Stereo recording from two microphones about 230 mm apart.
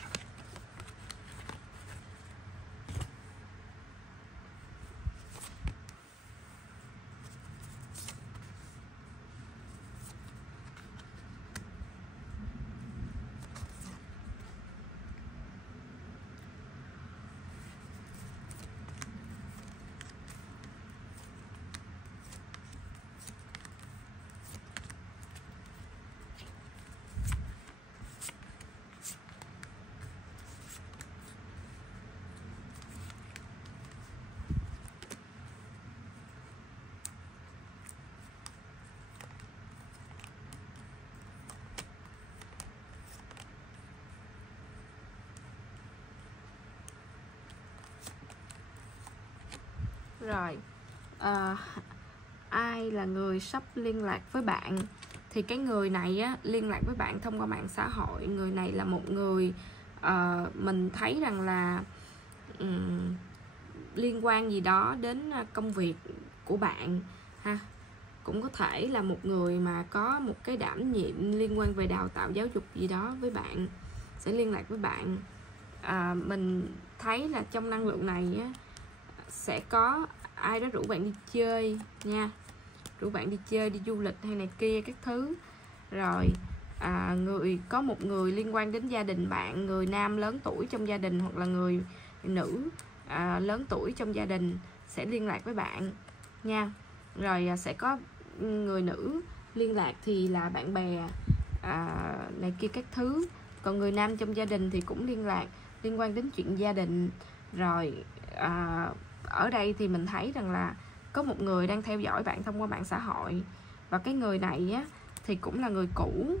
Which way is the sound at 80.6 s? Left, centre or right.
Centre.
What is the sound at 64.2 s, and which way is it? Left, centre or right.
A woman's voice, centre.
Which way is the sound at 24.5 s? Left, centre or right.
Centre.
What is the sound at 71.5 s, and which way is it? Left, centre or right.
Speech, right.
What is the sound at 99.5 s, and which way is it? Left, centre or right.
A woman's voice, left.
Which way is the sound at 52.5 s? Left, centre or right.
Centre.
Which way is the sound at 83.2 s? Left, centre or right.
Centre.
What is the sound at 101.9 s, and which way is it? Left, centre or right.
Speech, centre.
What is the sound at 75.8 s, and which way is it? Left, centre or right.
Speech, centre.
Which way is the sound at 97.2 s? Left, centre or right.
Centre.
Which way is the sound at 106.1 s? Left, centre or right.
Centre.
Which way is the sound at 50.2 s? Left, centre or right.
Centre.